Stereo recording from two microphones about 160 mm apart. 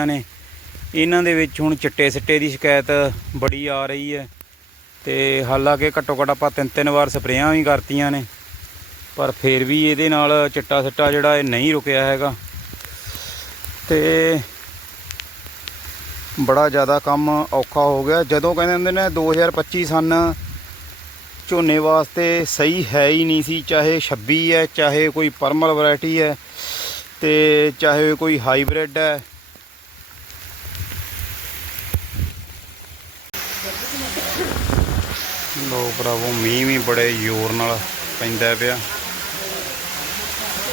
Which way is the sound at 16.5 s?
20° left (ahead or behind).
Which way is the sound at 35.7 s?
5° right (ahead or behind).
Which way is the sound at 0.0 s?
15° left (ahead or behind).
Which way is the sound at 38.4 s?
10° left (ahead or behind).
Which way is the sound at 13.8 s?
25° left (ahead or behind).